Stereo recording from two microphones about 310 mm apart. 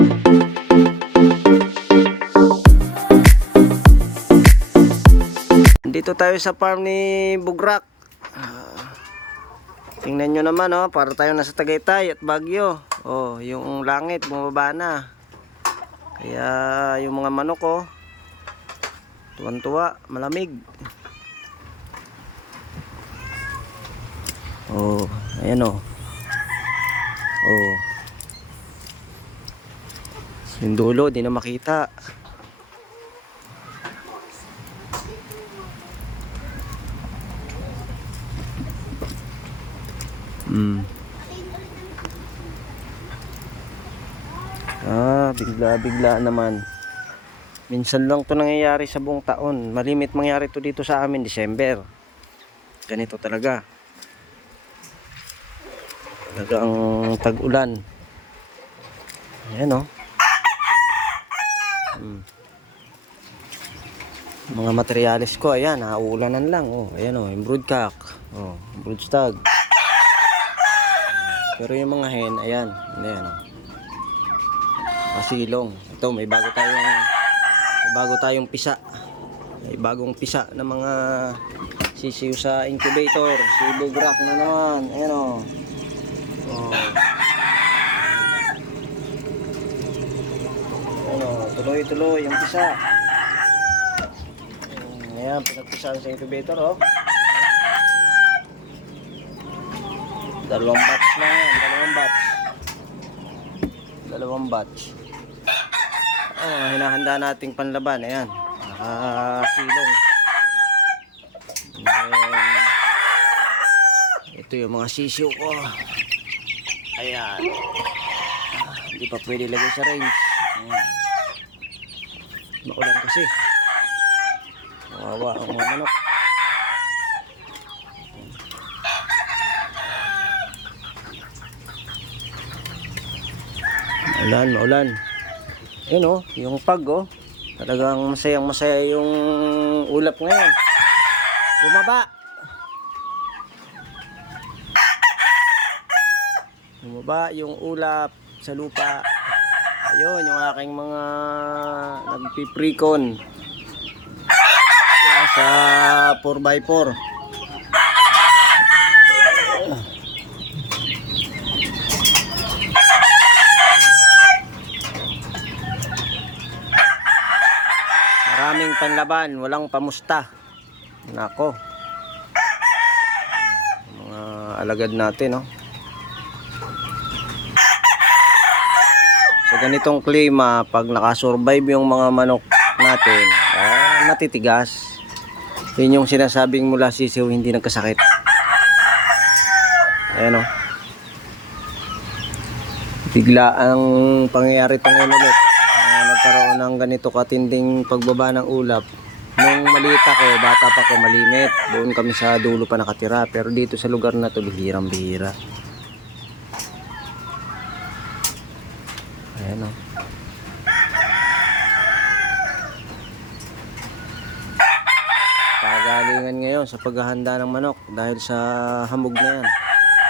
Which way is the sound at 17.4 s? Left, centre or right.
Centre.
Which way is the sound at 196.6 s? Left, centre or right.
Centre.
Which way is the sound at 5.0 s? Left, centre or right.
Centre.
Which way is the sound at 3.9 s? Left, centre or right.
Centre.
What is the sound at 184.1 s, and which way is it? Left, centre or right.
Speech, centre.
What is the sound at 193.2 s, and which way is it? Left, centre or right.
Speech, centre.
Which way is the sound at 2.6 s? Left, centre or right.
Centre.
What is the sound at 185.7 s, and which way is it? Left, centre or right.
Speech, centre.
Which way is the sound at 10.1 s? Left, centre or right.
Centre.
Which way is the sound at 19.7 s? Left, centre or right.
Centre.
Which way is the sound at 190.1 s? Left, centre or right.
Centre.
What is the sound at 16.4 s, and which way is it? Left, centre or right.
Speech, centre.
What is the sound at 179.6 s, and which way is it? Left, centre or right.
Speech, centre.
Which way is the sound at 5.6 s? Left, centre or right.
Centre.